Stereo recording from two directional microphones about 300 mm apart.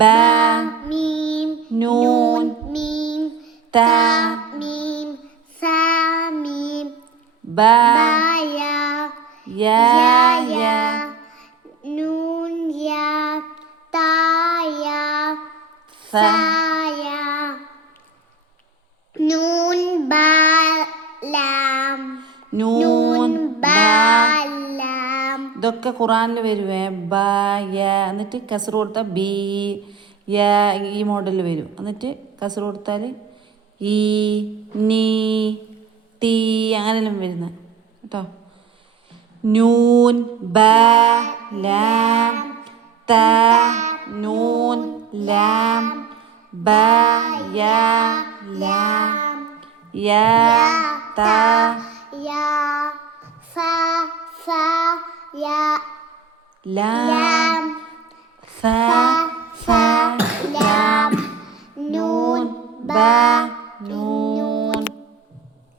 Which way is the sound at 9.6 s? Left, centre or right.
Centre.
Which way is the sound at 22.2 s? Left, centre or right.
Centre.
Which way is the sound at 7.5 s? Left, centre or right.
Centre.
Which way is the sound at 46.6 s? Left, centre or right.
Centre.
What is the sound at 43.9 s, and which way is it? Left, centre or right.
Music, centre.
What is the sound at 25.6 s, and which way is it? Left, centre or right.
Mantra, centre.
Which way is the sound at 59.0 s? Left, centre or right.
Centre.